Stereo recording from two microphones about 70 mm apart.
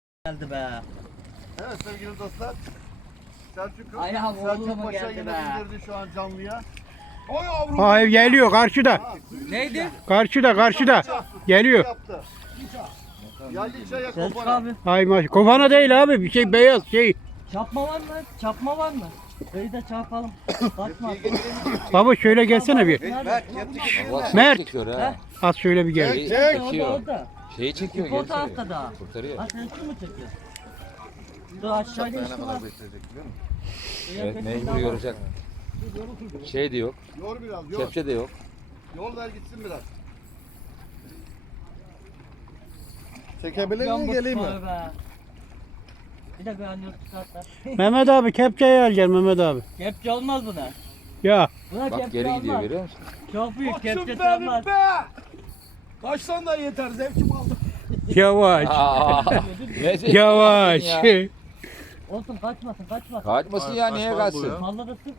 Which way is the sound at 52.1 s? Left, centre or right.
Left.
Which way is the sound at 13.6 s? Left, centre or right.
Centre.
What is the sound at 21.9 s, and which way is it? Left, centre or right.
Speech, centre.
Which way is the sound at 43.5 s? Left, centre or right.
Left.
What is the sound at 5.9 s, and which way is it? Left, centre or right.
Speech, left.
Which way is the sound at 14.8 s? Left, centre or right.
Left.